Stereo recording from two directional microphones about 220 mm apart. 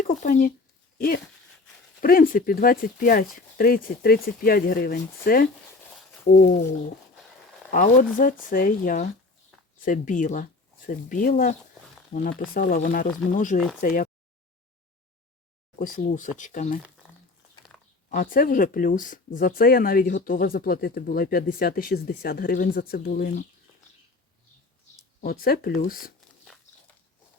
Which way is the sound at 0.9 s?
40° left (ahead or behind).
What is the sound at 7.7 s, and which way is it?
Speech, 35° left (ahead or behind).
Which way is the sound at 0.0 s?
40° left (ahead or behind).